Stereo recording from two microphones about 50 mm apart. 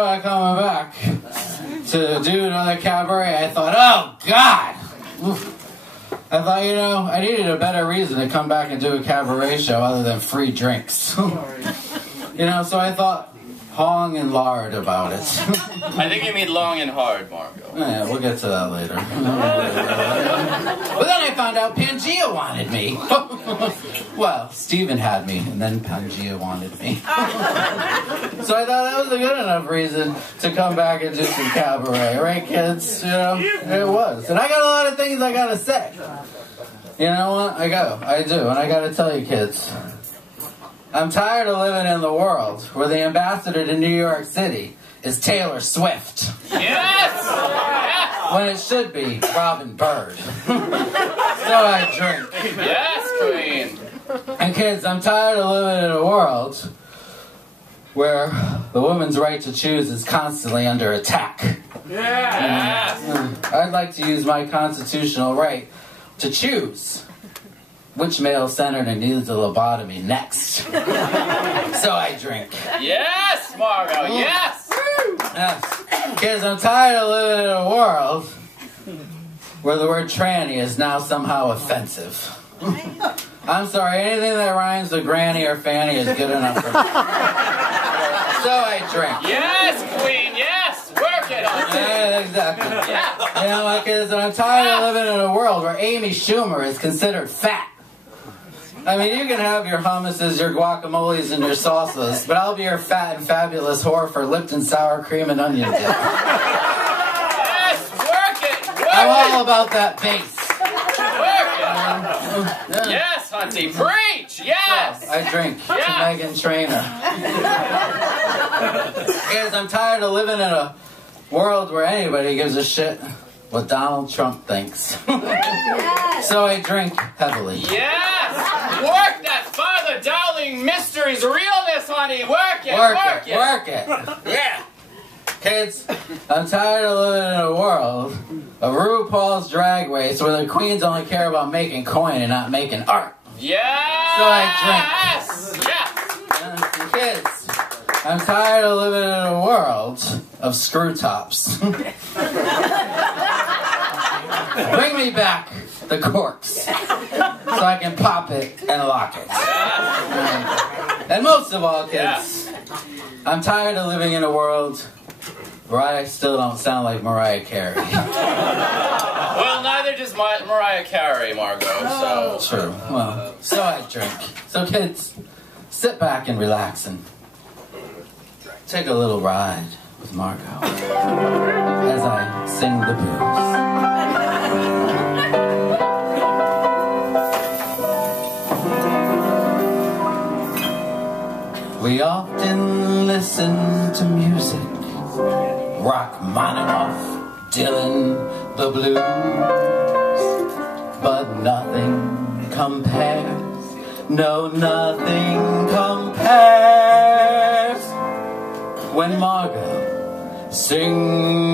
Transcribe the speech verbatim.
Coming back to do another cabaret, I thought, oh God! I thought, you know, I needed a better reason to come back and do a cabaret show other than free drinks. You know, so I thought long and lard about it. I think you mean long and hard, Marco. Yeah, we'll get to that later. But then I found out Pangea wanted me. Well, Steven had me, and then Pangea wanted me. So I thought that was a good enough reason to come back and do some cabaret, right, kids? You know, it was. And I got a lot of things I gotta say. You know what? I go. I do. And I gotta tell you, kids, I'm tired of living in the world where the ambassador to New York City is Taylor Swift. Yes! When it should be Robin Bird. So I drink. Yes, Queen. And kids, I'm tired of living in a world where the woman's right to choose is constantly under attack. Yes! And I'd like to use my constitutional right to choose which male senator needs a lobotomy next. So I drink. Yes, Margo, yes! Yes. Kids, I'm tired of living in a world where the word tranny is now somehow offensive. I'm sorry, anything that rhymes with granny or fanny is good enough for me. So I drink. Yes, Queen, yes! Work it on it! Yeah, exactly. Yeah. You know what, kids, I'm tired yeah. of living in a world where Amy Schumer is considered fat. I mean, you can have your hummuses, your guacamoles, and your salsas, but I'll be your fat and fabulous whore for Lipton sour cream and onion dip. Yes, work it, work I'm all it. about that bass. Work it. Um, yeah. Yes, Hunty, preach, yes. So, I drink yeah. to Meghan Trainor. Guys, I'm tired of living in a world where anybody gives a shit what Donald Trump thinks. Yes. So I drink heavily. Yes! Work that Father Dowling Mysteries realness, honey! Work it! Work, work it, it! Work it! Yeah! Kids, I'm tired of living in a world of RuPaul's Drag Race where the queens only care about making coin and not making art. Yes! So I drink. Yes! And kids, I'm tired of living in a world of screw tops. Bring me back the corks so I can pop it and lock it. Yeah. And most of all, kids, yeah. I'm tired of living in a world where I still don't sound like Mariah Carey. Well, neither does Mar Mariah Carey, Margo, so... True. Well, so I drink. So kids, sit back and relax and take a little ride with Margo as I sing the blues. We often listen to music, Rachmaninoff, Dylan, the blues, but nothing compares, no, nothing compares when Margo sings.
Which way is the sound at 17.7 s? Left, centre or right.
Left.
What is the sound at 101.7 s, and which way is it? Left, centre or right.
Speech, left.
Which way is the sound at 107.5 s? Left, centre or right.
Centre.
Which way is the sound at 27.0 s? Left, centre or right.
Centre.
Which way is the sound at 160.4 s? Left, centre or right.
Centre.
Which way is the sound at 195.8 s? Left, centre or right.
Left.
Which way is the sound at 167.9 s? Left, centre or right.
Right.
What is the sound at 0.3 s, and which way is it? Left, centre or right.
Speech, left.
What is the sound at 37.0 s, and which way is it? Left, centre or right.
Speech, left.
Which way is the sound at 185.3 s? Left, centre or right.
Centre.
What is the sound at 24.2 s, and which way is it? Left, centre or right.
Speech, left.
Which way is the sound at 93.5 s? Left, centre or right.
Left.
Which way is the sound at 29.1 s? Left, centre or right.
Left.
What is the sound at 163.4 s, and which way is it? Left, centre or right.
Speech, left.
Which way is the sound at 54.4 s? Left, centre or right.
Left.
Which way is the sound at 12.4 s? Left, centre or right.
Left.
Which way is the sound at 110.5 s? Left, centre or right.
Left.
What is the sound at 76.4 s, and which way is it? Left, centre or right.
Speech, left.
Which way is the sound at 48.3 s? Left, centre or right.
Left.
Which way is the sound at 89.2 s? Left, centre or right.
Centre.